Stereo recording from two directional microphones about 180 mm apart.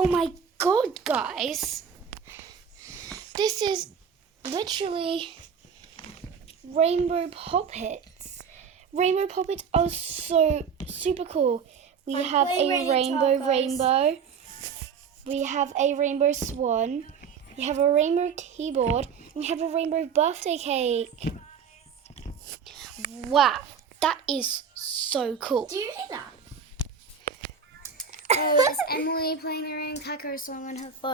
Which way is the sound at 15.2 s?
40° right (ahead or behind).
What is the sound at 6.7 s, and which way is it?
Speech, 35° right (ahead or behind).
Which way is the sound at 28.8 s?
60° left (ahead or behind).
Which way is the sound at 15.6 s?
40° right (ahead or behind).